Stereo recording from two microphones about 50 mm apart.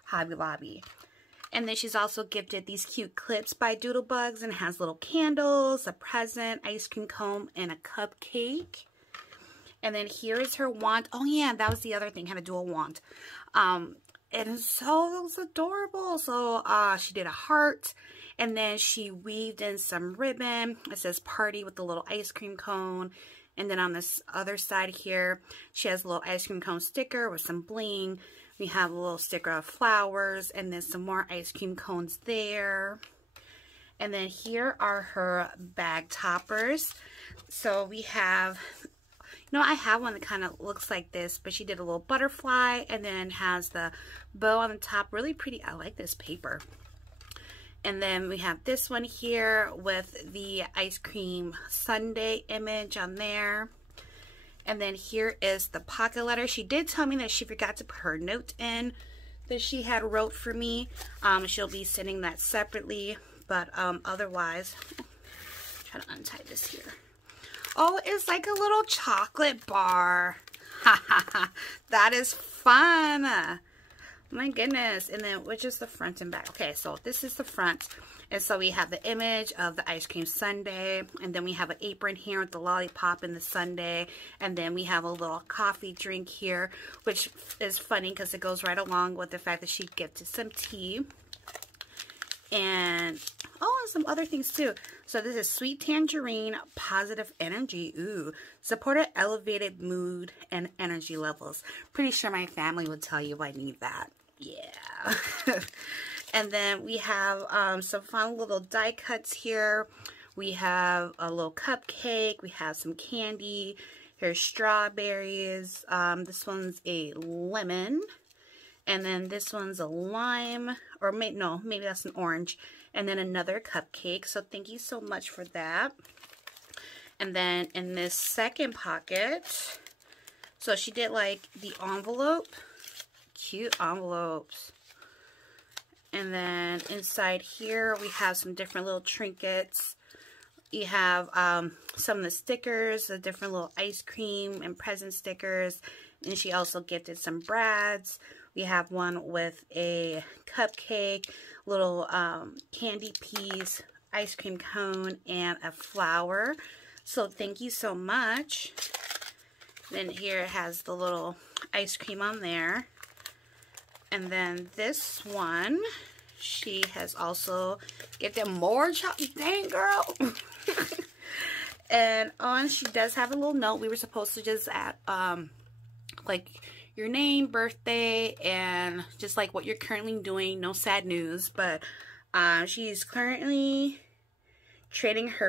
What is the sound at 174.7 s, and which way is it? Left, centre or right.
A woman's voice, right.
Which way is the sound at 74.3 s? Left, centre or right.
Right.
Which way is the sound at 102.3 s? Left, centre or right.
Right.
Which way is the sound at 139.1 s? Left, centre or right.
Left.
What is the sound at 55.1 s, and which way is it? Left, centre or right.
Speech, centre.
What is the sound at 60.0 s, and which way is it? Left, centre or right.
Speech, left.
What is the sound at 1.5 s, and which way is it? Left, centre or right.
Speech, centre.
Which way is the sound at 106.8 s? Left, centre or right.
Right.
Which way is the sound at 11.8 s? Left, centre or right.
Right.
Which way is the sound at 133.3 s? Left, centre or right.
Right.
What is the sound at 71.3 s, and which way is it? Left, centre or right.
A woman's voice, centre.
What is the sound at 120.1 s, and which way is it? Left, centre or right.
Speech, right.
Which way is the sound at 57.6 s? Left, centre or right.
Centre.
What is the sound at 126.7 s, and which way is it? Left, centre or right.
Speech, centre.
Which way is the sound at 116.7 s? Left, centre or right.
Right.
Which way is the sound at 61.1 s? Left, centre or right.
Left.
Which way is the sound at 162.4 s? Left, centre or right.
Centre.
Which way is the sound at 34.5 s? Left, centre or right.
Right.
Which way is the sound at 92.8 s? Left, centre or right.
Right.